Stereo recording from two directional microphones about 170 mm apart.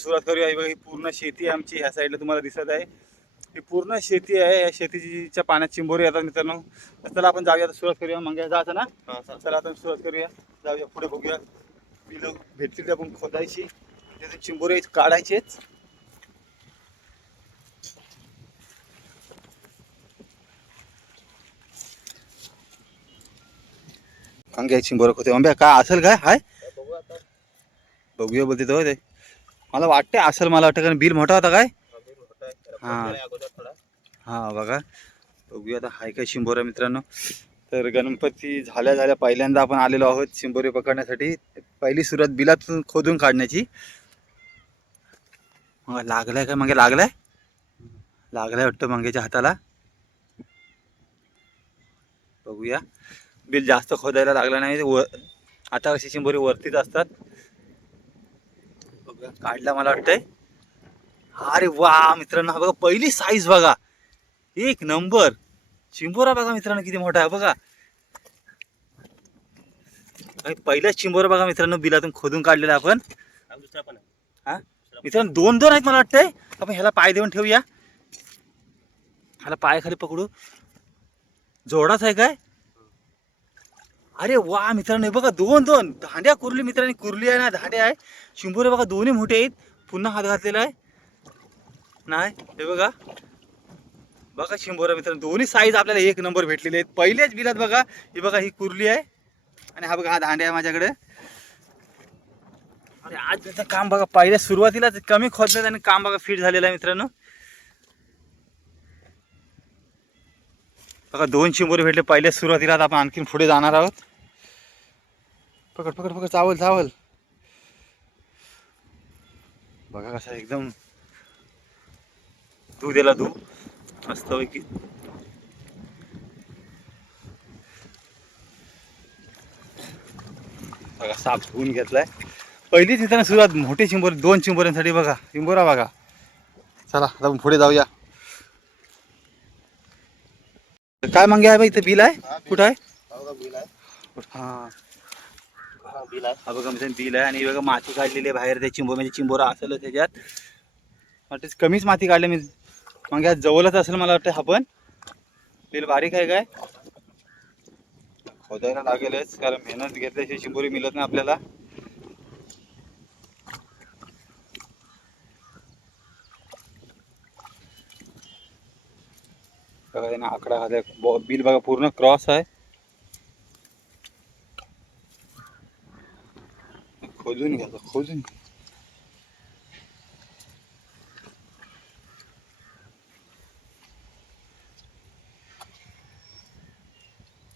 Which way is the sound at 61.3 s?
5° left (ahead or behind).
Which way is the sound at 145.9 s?
10° left (ahead or behind).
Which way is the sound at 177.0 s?
15° left (ahead or behind).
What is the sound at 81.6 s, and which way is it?
Speech, 5° left (ahead or behind).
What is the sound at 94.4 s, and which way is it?
Speech, 5° right (ahead or behind).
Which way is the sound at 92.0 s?
5° left (ahead or behind).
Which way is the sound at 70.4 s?
Centre (ahead or behind).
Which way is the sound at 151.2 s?
5° left (ahead or behind).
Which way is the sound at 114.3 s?
5° left (ahead or behind).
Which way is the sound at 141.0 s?
5° left (ahead or behind).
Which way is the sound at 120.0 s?
5° left (ahead or behind).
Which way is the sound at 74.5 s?
15° left (ahead or behind).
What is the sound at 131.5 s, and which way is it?
Speech, 5° left (ahead or behind).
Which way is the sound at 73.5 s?
90° left.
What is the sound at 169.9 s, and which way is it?
Speech, 10° left (ahead or behind).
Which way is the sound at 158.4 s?
5° left (ahead or behind).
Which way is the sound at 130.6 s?
5° left (ahead or behind).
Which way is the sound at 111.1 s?
5° left (ahead or behind).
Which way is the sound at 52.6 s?
5° left (ahead or behind).